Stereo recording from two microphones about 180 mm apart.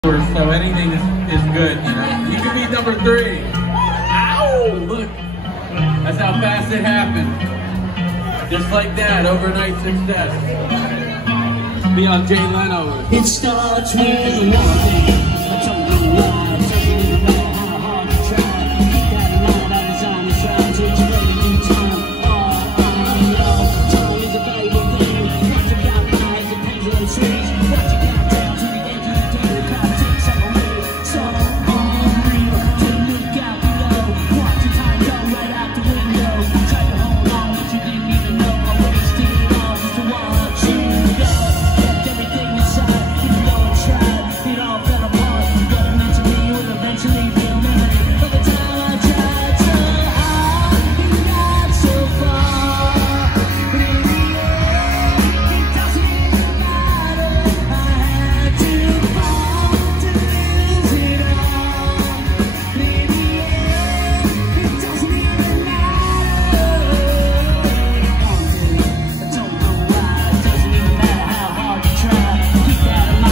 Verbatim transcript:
So anything is, is good, you know. You can be number three. Ow! Look. That's how fast it happened. Just like that, overnight success. Be on Jay Leno. It starts with one thing. I told you why. It doesn't even matter how hard you try. Keep that in mind, I design this rhyme to explain a new time. All I know, time is a valuable thing. What you got now is a pendulum swings. What you got down to the edge of the day. The clock takes up a minute. So unreal to look out below. Watch your time go right out the window. Try to hold on, but you didn't even know I wasted it all just to watch you go. Kept everything inside, even though I tried, it all fell apart. What it meant to me would eventually be a memory of the time I tried so hard and got so far. But in the end, it doesn't matter. I had to fall to lose it all. But in the end, it doesn't even matter. I don't know why, it doesn't even matter how hard you try. Keep that in mind.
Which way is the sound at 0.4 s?
20° left (ahead or behind).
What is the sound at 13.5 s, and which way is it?
Music, 35° right (ahead or behind).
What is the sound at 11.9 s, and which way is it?
Speech, 25° right (ahead or behind).